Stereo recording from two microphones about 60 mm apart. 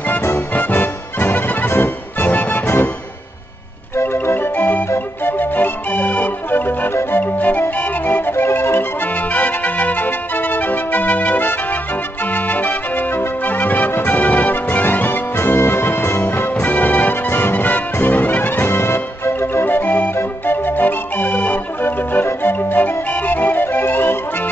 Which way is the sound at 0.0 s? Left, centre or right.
Left.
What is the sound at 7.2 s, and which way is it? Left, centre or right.
Music, left.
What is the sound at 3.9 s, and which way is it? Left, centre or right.
Organ, left.